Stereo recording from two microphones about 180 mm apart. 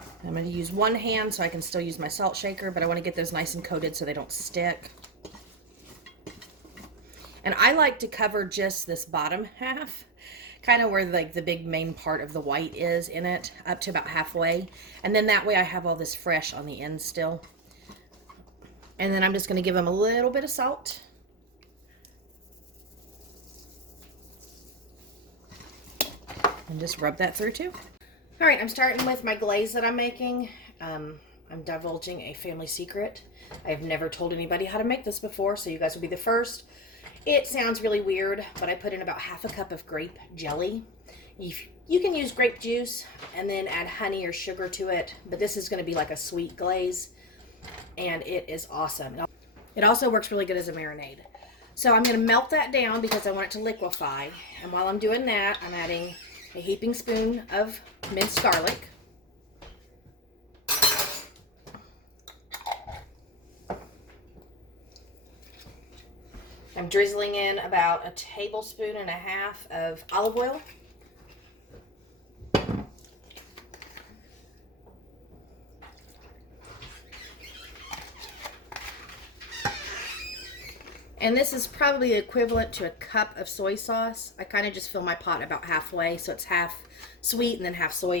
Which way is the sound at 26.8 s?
60° right (ahead or behind).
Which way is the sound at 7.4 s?
65° right (ahead or behind).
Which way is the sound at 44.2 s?
55° left (ahead or behind).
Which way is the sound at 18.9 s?
60° right (ahead or behind).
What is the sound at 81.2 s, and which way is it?
A woman's voice, 65° left (ahead or behind).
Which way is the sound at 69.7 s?
45° left (ahead or behind).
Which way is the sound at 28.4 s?
60° left (ahead or behind).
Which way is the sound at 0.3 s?
60° right (ahead or behind).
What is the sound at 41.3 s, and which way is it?
Speech, 55° left (ahead or behind).